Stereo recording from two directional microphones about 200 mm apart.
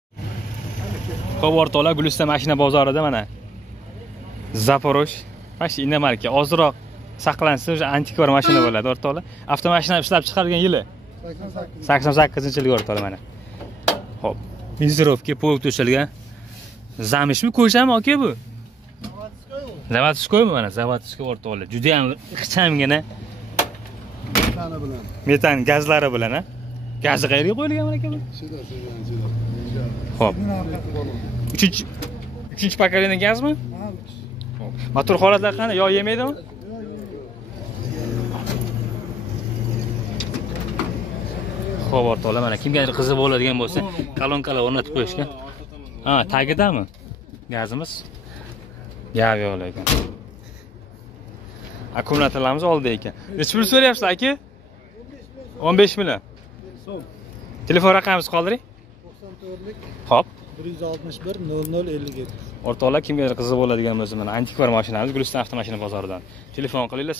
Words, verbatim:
Xo'p, o'rtoqlar, Guliston mashina bozorida mana Zaporosh mashina marka ozroq saqlansa, o'sha antikvar mashina bo'ladi, o'rtoqlar. Avtomashina ishlab chiqargan yili sakson sakkizinchi yil, o'rtoqlar mana. Xo'p, Mizirovga pol to'shalgan. Zamishmi, ko'shami aka bu? Zavatskoymi mana, Zavatskoy o'rtoqlar. Juda ham ixchamgina. Metani bilan. Metan gazlari bilan, ha? Gazi qayerga qo'yilgan mana aka bu? Xo'p. uchinchi uchinchi pokoleniya gazmi? Ha. Motor holatlari qani? Yo yemaydimi? Xo'p, o'rtoqlar, mana kimgadir qiziq bo'ladigan bo'lsa, kolonkalar o'rnatib qo'yishgan. Ha, tagidami? Gazimiz. Gap yo'q ekan. Akkumulyatorlarimiz oldi ekan. Necha pul so'rayapsiz aka? o'n besh million. Telefon raqamingizni qoldiring. to'qson to'rt Xo'p. bir yuz oltmish bir nol nol ellik yetti. O'rtoqlar, kimgadir qiziq bo'ladigan bo'lsa, mana antikvar mashinamiz Guliston avtomashina bozoridan telefon qilinglar.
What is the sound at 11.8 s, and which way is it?
Speech, 15° left (ahead or behind).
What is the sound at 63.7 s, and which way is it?
A man's voice, 25° left (ahead or behind).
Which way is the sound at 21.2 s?
35° right (ahead or behind).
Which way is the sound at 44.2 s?
15° right (ahead or behind).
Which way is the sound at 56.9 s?
60° left (ahead or behind).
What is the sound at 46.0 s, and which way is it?
Speech, 35° left (ahead or behind).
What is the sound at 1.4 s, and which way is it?
Speech, 10° left (ahead or behind).